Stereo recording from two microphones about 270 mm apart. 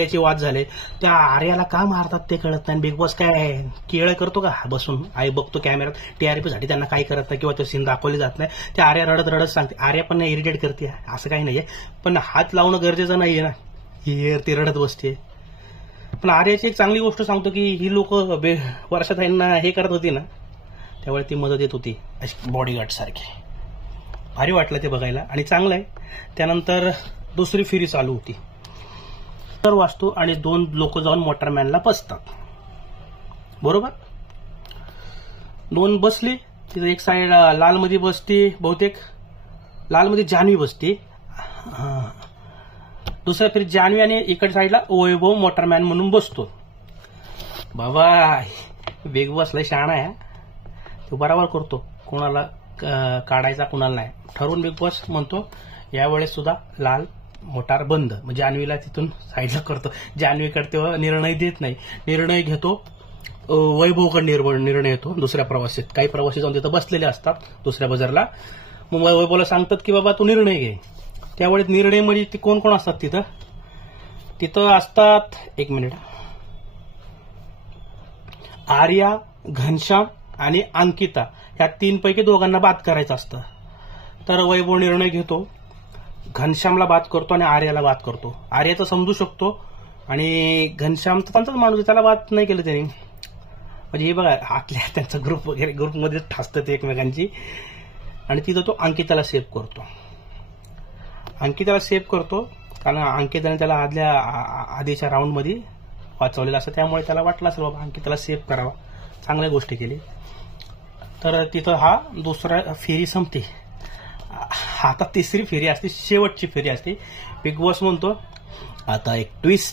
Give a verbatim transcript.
त्याची वाद झाले. त्या आर्याला का मारतात ते कळत नाही. बिग बॉस काय केळ करतो का बसून? आई बघतो कॅमेऱ्यात टीआरपीसाठी त्यांना काही करत नाही किंवा तो सीन दाखवले जात नाही. त्या आर्या रडत रडत सांगते. आर्या पण इरिटेट करते, असं काही नाहीये, पण हात लावणं गरजेचं नाहीये ना. ही ती रडत बसते. पण आर्याची एक चांगली गोष्ट सांगतो की ही लोक वर्षात यांना हे करत होती ना, त्यावेळी ती मदत येत होती बॉडीगार्ड सारखी. भारी वाटलं ते बघायला आणि चांगलं आहे. त्यानंतर दुसरी फेरी चालू होती. तर वाचतो आणि दोन लोक जाऊन मोटरमॅनला बसतात. बरोबर, दोन बसले. तिथे एक साईड लालमध्ये बसते, बहुतेक लालमध्ये जान्हवी बसते. दुसऱ्या फेरीत जान्हवी आणि इकडच्या साईडला वैभव मोटरमॅन म्हणून बसतो. बाबा बिग बॉसला शहाणा आहे, तो बरोबर करतो. कोणाला काढायचा कोणाला नाही ठरवून बिग बॉस म्हणतो. यावेळेस सुद्धा लाल मोटार बंद, म्हणजे जान्हवीला तिथून साईडला करतो. जान्हवीकडे तेव्हा निर्णय देत नाही, निर्णय घेतो वैभवकडे निर्णय येतो. दुसऱ्या प्रवासीत काही प्रवासी जाऊन तिथं बसलेले असतात दुसऱ्या बाजारला. मग वैभवला सांगतात की बाबा तू निर्णय घे. त्यावेळेस निर्णय म्हणजे ते कोण कोण असतात तिथं तिथं असतात एक मिनिट आर्या, घनश्याम आणि अंकिता. ह्या तीन पैकी दोघांना बाद करायचं असतं. तर वैभव निर्णय घेतो, घनश्यामला बाद करतो आणि आर्याला बाद करतो. आर्या तर समजू शकतो आणि घनश्याम तर त्यांचाच माणूस, त्याला बाद नाही केलं त्यांनी. म्हणजे हे बघा आतल्या त्यांचा ग्रुप वगैरे ग्रुपमध्ये ठासतात एकमेकांची. आणि तिथं तो अंकिताला सेव्ह करतो. अंकिताला सेव्ह करतो कारण अंकिताने त्याला आदल्या आधीच्या राऊंडमध्ये वाचवलेलं असतं, त्यामुळे त्याला वाटलं असेल बाबा अंकिताला सेव्ह करावा. चांगल्या गोष्टी केली. तर तिथं हा दुसरा फेरी संपते. आता तिसरी फेरी असते, शेवटची फेरी असते. बिग बॉस म्हणतो आता एक ट्विस्ट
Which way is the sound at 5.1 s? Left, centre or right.
Centre.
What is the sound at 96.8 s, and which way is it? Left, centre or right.
Speech, centre.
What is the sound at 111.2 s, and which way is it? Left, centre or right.
Speech, centre.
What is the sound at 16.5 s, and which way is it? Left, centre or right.
Speech, centre.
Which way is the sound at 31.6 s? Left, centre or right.
Centre.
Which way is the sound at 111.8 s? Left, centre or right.
Left.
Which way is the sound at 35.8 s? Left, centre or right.
Centre.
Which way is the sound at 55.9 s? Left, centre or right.
Centre.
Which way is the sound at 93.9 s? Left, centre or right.
Centre.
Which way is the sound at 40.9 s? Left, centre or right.
Centre.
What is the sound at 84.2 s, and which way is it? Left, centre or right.
Speech, centre.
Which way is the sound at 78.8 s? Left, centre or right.
Centre.